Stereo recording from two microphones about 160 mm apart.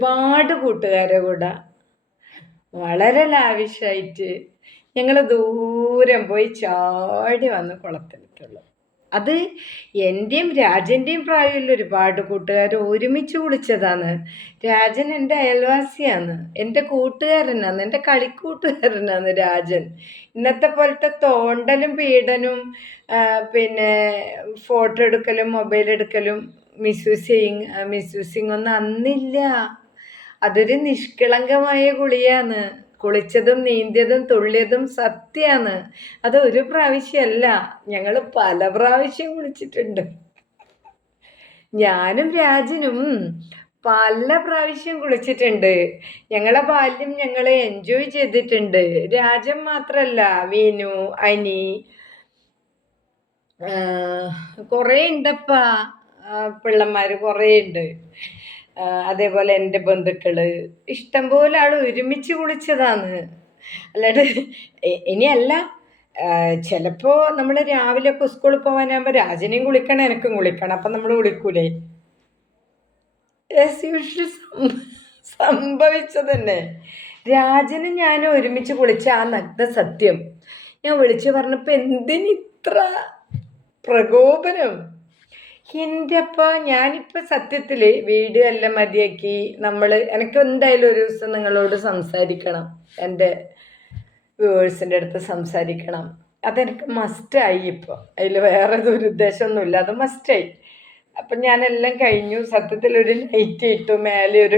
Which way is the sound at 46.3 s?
20° right (ahead or behind).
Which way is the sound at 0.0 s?
25° right (ahead or behind).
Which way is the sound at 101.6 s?
20° right (ahead or behind).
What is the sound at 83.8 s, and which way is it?
A woman's voice, 15° right (ahead or behind).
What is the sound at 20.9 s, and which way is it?
A woman's voice, 20° right (ahead or behind).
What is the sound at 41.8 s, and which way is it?
A woman's voice, 20° right (ahead or behind).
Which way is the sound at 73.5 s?
20° right (ahead or behind).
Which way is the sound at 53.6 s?
25° right (ahead or behind).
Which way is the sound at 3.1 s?
20° right (ahead or behind).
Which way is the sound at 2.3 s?
20° right (ahead or behind).